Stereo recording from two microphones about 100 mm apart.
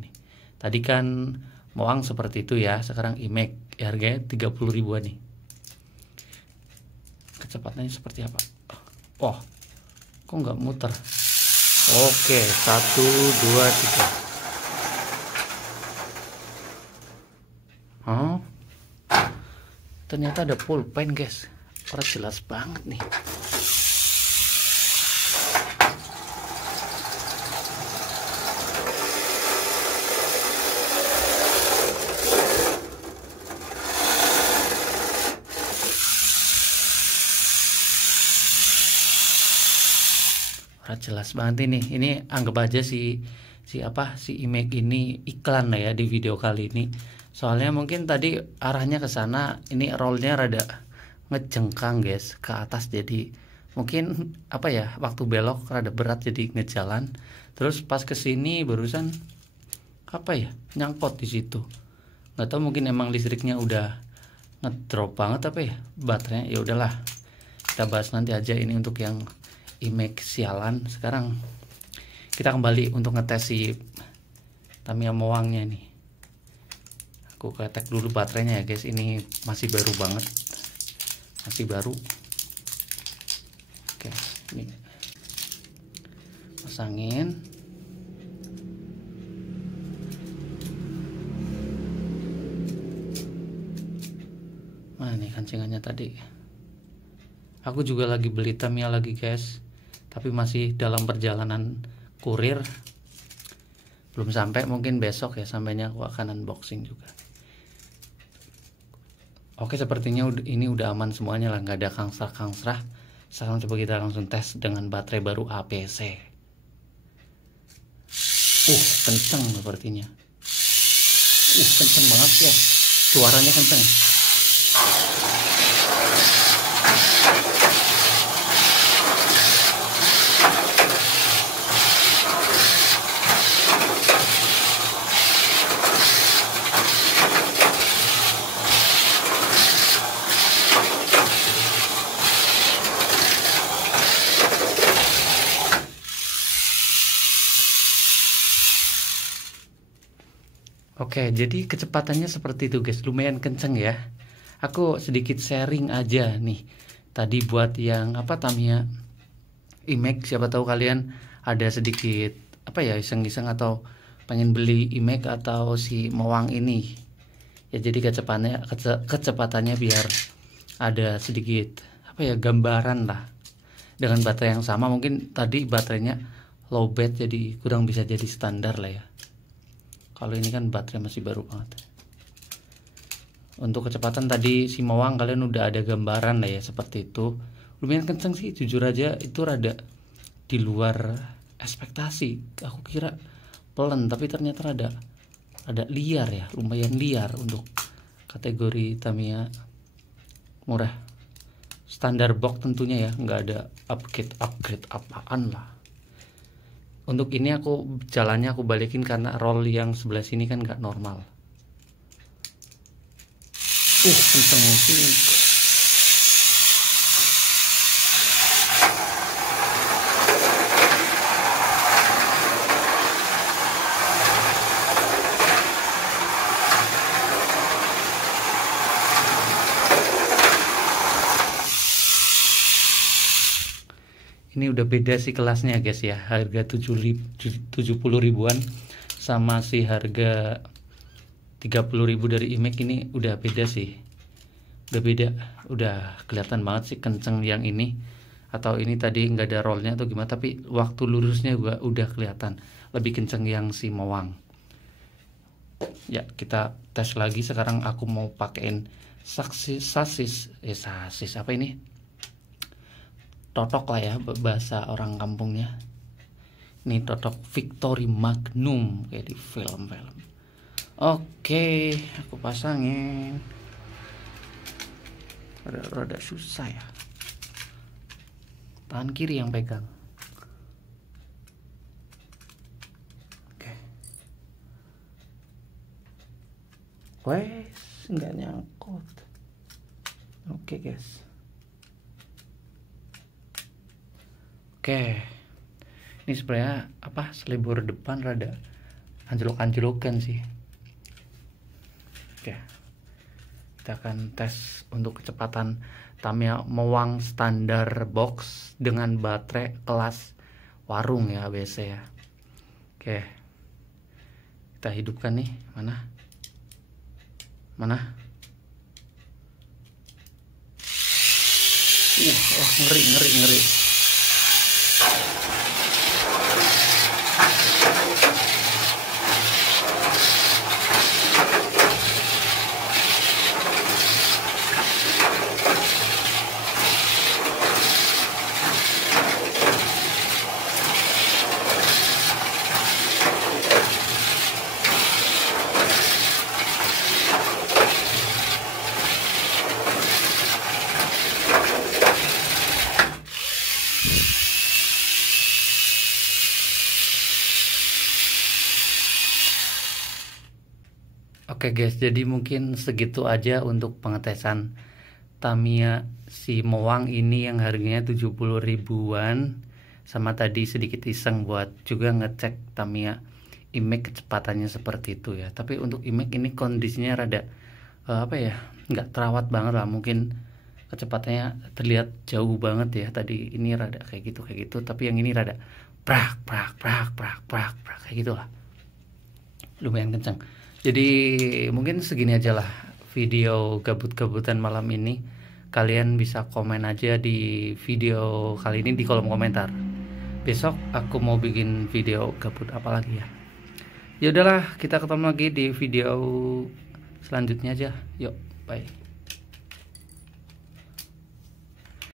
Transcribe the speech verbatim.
Tadi kan Moang seperti itu ya, sekarang I M E C ya, harganya tiga puluh ribuan nih. Kecepatannya seperti apa? Oh, kok nggak muter? Oke, satu, dua, tiga. Huh? Ternyata ada pulpen guys. Orang jelas banget nih. Jelas banget ini. Ini anggap aja si si apa si I M E C ini iklan lah ya di video kali ini. Soalnya mungkin tadi arahnya ke sana, ini rollnya rada ngejengkang guys ke atas, jadi mungkin apa ya, waktu belok rada berat jadi ngejalan. Terus pas ke sini barusan apa ya, nyangkut di situ. Nggak tahu, mungkin emang listriknya udah ngedrop banget apa ya baterainya. Ya udahlah, kita bahas nanti aja ini untuk yang I M E C sialan. Sekarang kita kembali untuk ngetes si Tamiya Moangnya nih. Aku ketek dulu baterainya ya guys, ini masih baru banget, masih baru. Oke, ini pasangin. Nah ini kancingannya tadi. Aku juga lagi beli Tamiya lagi guys, tapi masih dalam perjalanan kurir, belum sampai. Mungkin besok ya sampainya, aku akan unboxing juga. Oke, sepertinya ini udah aman semuanya lah, nggak ada kangsrah-kangsrah. Sekarang coba kita langsung tes dengan baterai baru A P C. Uh, kenceng sepertinya. Uh, kenceng banget ya, suaranya kenceng. Oke, jadi kecepatannya seperti itu guys, lumayan kenceng ya. Aku sedikit sharing aja nih. Tadi buat yang apa Tamiya I M E C, siapa tahu kalian ada sedikit apa ya iseng-iseng atau pengen beli I M E C atau si Moang ini. Ya jadi kecepatannya kece, kecepatannya biar ada sedikit apa ya gambaran lah. Dengan baterai yang sama, mungkin tadi baterainya low bed jadi kurang bisa jadi standar lah ya. Kalau ini kan baterai masih baru banget. Untuk kecepatan tadi si Moang kalian udah ada gambaran lah ya, seperti itu. Lumayan kenceng sih, jujur aja itu rada di luar ekspektasi. Aku kira pelan, tapi ternyata rada ada liar ya, lumayan liar untuk kategori Tamiya murah. Standar box tentunya ya, nggak ada upgrade upgrade apaan lah. Untuk ini aku jalannya aku balikin karena roll yang sebelah sini kan nggak normal. Uh, kenceng juga. Ini udah beda sih kelasnya guys ya, harga tujuh puluh ribuan sama si harga tiga puluh ribu dari Imek ini udah beda sih. Udah beda, udah kelihatan banget sih kenceng yang ini. Atau ini tadi nggak ada rollnya atau gimana, tapi waktu lurusnya juga udah kelihatan lebih kenceng yang si Mowang. Ya, kita tes lagi. Sekarang aku mau pakein sasis, sasis, eh sasis apa ini? Totok lah ya bahasa orang kampungnya. Ini totok Victory Magnum kayak di film-film. Oke, aku pasangin. Rada-rada susah ya. Tangan kiri yang pegang. Oke. Wes, nggak nyangkut. Oke guys. Oke, ini sebenarnya apa, selebor depan rada anjlok-anjlokan sih. Oke, kita akan tes untuk kecepatan Tamiya Mowang standar box dengan baterai kelas warung ya biasa ya. Oke, kita hidupkan nih, mana? Mana? Uh, oh, ngeri, ngeri, ngeri. Oke guys, jadi mungkin segitu aja untuk pengetesan Tamiya si Mowang ini yang harganya tujuh puluh ribuan. Sama tadi sedikit iseng buat juga ngecek Tamiya Imek kecepatannya seperti itu ya. Tapi untuk Imek ini kondisinya rada uh, apa ya, nggak terawat banget lah. Mungkin kecepatannya terlihat jauh banget ya. Tadi ini rada kayak gitu kayak gitu, tapi yang ini rada prak prak prak prak prak prak kayak gitulah. Lumayan kencang. Jadi mungkin segini aja lah video gabut-gabutan malam ini. Kalian bisa komen aja di video kali ini di kolom komentar. Besok aku mau bikin video gabut apa lagi ya. Ya udahlah, kita ketemu lagi di video selanjutnya aja. Yuk, bye.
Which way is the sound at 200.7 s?
80° left.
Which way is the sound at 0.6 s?
70° left (ahead or behind).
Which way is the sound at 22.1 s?
40° left (ahead or behind).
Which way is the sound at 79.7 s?
20° left (ahead or behind).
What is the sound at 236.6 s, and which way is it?
Speech, 70° left (ahead or behind).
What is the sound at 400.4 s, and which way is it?
A man's voice, 55° left (ahead or behind).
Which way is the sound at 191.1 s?
55° left (ahead or behind).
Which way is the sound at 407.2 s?
35° left (ahead or behind).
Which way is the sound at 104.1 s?
50° left (ahead or behind).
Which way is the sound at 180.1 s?
60° left (ahead or behind).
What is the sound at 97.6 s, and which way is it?
Speech, 65° left (ahead or behind).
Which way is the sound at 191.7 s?
80° left.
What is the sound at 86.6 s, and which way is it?
Speech, 55° left (ahead or behind).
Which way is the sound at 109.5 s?
75° left (ahead or behind).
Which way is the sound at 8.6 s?
80° left.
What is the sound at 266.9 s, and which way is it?
Speech, 60° left (ahead or behind).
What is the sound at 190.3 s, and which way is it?
Speech, 90° left.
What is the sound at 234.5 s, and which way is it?
Speech, 35° left (ahead or behind).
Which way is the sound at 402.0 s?
30° left (ahead or behind).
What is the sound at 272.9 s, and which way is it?
Speech, 15° left (ahead or behind).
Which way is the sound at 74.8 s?
85° left.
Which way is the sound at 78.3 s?
40° left (ahead or behind).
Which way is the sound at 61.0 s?
65° left (ahead or behind).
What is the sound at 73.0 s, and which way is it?
Speech, 40° left (ahead or behind).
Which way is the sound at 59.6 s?
50° left (ahead or behind).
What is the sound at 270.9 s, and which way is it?
Speech, 90° left.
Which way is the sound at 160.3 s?
40° left (ahead or behind).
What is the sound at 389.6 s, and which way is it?
Speech, 75° left (ahead or behind).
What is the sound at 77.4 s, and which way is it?
Speech, 55° left (ahead or behind).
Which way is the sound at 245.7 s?
65° left (ahead or behind).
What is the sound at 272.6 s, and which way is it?
Speech, 30° left (ahead or behind).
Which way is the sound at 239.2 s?
75° left (ahead or behind).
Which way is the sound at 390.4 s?
55° left (ahead or behind).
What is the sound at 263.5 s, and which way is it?
Speech, 90° left.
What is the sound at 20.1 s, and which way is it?
Speech, 45° left (ahead or behind).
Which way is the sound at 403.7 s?
25° left (ahead or behind).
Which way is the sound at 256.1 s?
60° left (ahead or behind).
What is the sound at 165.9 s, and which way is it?
Speech, 40° left (ahead or behind).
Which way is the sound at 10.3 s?
75° left (ahead or behind).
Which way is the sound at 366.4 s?
45° left (ahead or behind).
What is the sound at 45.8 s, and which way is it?
Speech, 75° left (ahead or behind).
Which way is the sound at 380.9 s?
55° left (ahead or behind).